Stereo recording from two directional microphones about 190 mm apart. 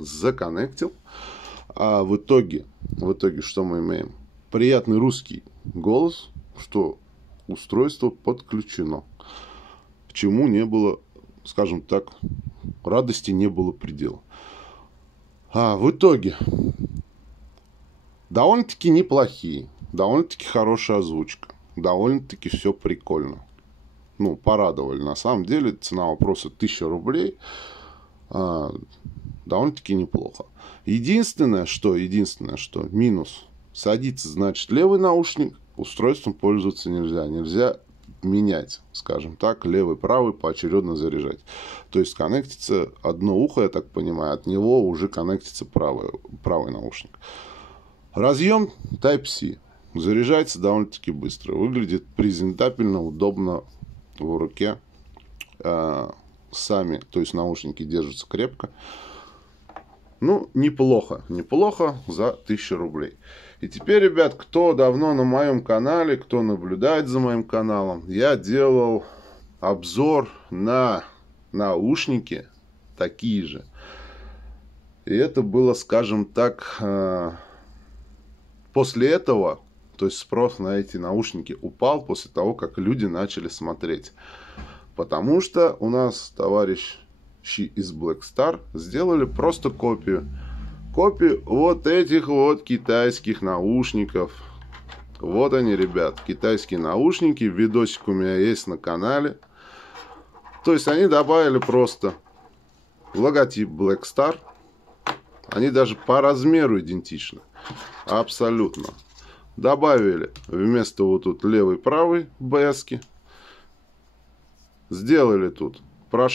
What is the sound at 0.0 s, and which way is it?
Speech, centre (ahead or behind).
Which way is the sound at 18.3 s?
35° right (ahead or behind).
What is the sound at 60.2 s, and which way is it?
Speech, 5° left (ahead or behind).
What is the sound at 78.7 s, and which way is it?
Speech, centre (ahead or behind).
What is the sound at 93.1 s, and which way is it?
Speech, centre (ahead or behind).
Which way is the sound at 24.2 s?
40° right (ahead or behind).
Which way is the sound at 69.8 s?
Centre (ahead or behind).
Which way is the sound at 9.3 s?
40° right (ahead or behind).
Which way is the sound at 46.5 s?
40° right (ahead or behind).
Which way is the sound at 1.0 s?
30° right (ahead or behind).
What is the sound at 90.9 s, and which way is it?
Speech, 15° right (ahead or behind).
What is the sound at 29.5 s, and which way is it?
Speech, 35° right (ahead or behind).